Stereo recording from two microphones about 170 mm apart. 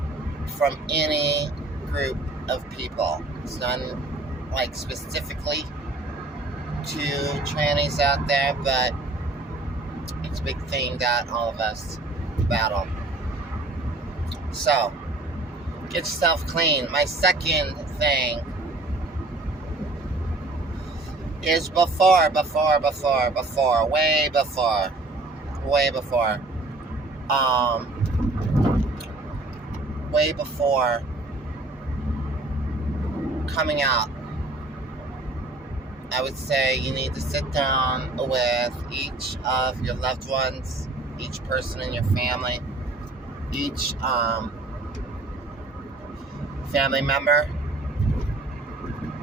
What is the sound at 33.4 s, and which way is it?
Speech, 70° right (ahead or behind).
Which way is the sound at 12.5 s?
75° right (ahead or behind).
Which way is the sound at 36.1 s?
70° right (ahead or behind).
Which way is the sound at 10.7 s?
75° right (ahead or behind).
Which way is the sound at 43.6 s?
65° right (ahead or behind).